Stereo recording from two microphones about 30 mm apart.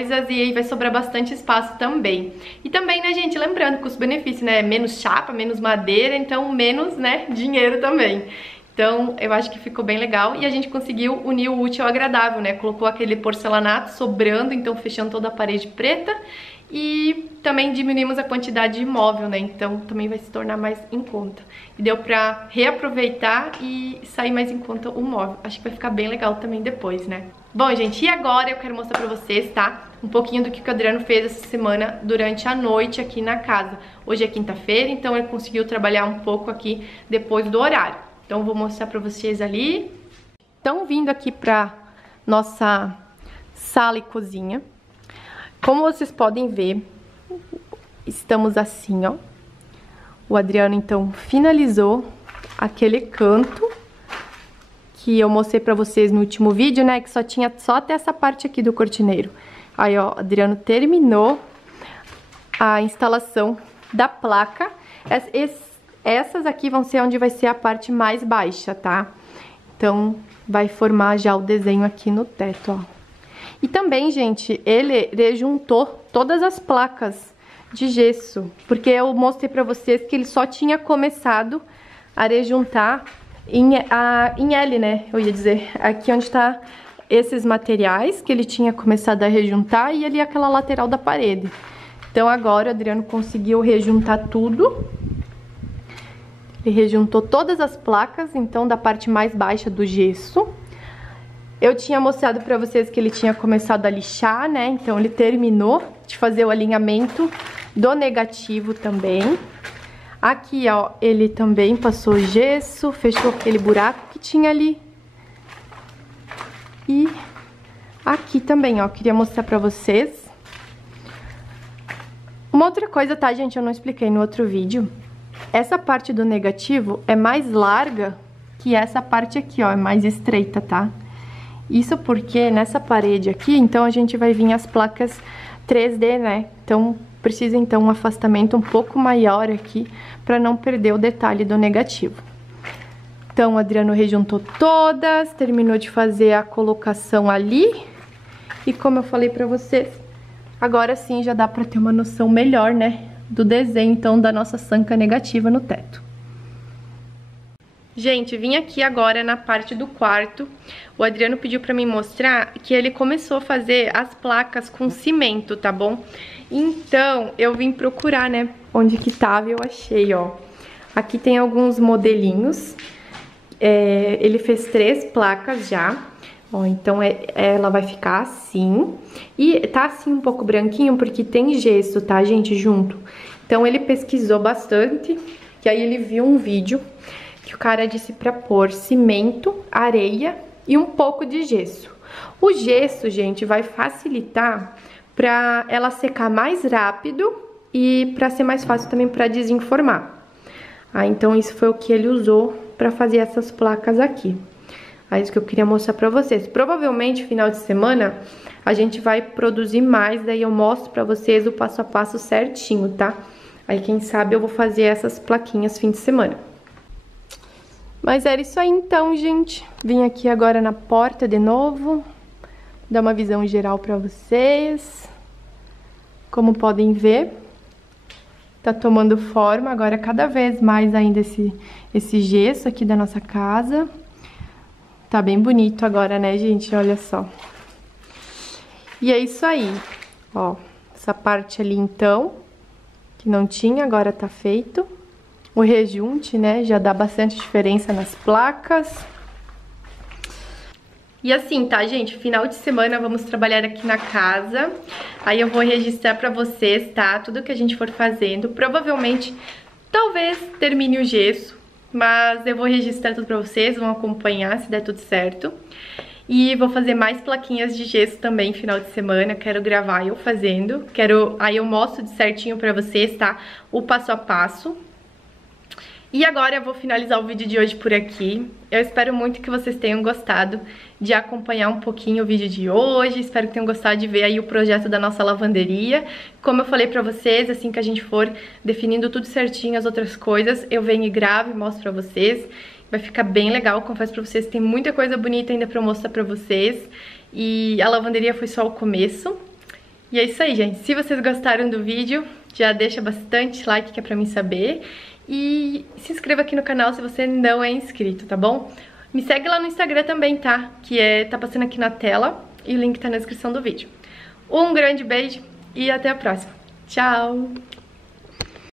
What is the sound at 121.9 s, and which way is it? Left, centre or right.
Walk, centre.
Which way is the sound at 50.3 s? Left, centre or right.
Centre.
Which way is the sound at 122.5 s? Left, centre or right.
Centre.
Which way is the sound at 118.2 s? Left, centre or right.
Left.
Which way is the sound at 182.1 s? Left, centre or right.
Centre.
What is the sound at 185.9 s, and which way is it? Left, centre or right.
A woman's voice, centre.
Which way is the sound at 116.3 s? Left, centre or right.
Centre.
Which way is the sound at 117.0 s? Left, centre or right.
Centre.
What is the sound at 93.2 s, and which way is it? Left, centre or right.
A woman's voice, left.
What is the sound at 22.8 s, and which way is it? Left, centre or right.
A woman's voice, centre.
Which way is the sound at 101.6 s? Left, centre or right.
Centre.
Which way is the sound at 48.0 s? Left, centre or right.
Centre.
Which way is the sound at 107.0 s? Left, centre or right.
Centre.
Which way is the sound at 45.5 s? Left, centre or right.
Centre.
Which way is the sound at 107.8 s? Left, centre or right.
Centre.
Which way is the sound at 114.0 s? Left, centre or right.
Centre.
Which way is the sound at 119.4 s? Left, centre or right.
Centre.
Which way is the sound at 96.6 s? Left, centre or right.
Centre.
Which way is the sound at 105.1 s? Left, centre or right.
Centre.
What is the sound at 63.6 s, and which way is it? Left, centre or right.
A woman's voice, centre.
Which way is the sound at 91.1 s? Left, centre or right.
Centre.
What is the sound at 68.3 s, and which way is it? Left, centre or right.
A woman's voice, left.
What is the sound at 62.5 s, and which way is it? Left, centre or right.
A woman's voice, centre.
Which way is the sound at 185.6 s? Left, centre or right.
Left.